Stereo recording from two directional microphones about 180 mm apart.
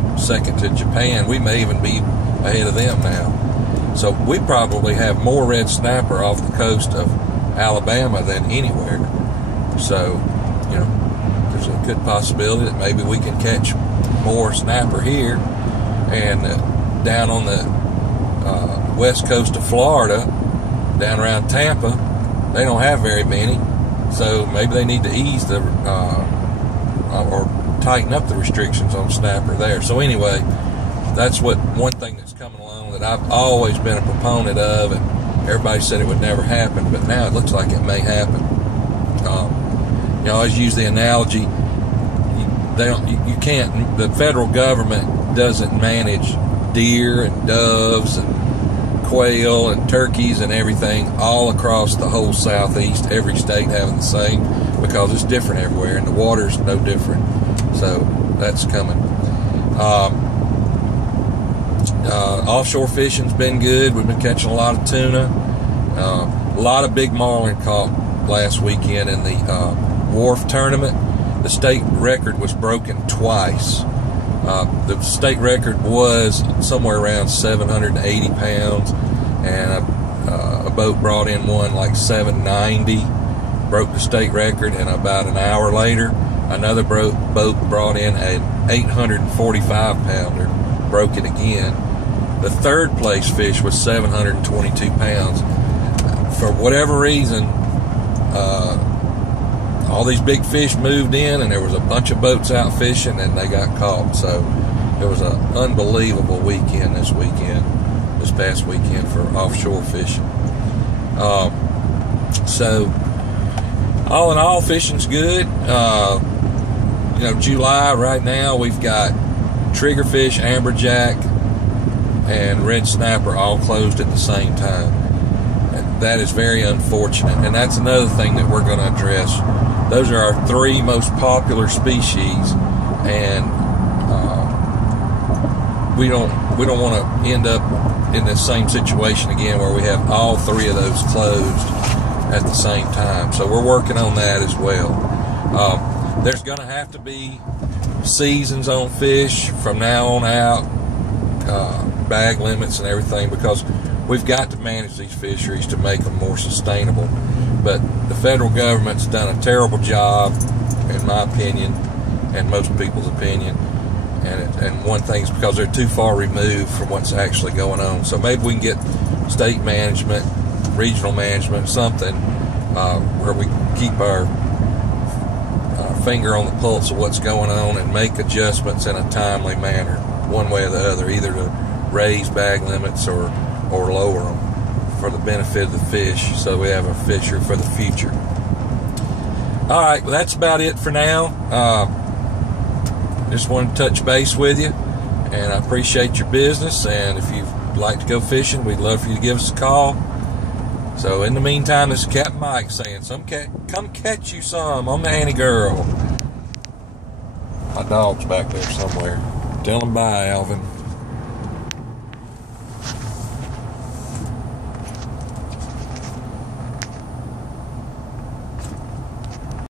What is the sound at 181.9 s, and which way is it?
Speech, 15° left (ahead or behind).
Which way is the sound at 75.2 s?
15° left (ahead or behind).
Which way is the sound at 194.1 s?
15° left (ahead or behind).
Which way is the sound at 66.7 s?
20° left (ahead or behind).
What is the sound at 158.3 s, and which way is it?
Speech, 20° left (ahead or behind).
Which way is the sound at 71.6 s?
10° left (ahead or behind).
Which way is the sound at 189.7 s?
20° left (ahead or behind).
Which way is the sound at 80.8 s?
15° left (ahead or behind).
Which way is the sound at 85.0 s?
15° left (ahead or behind).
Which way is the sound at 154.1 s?
20° left (ahead or behind).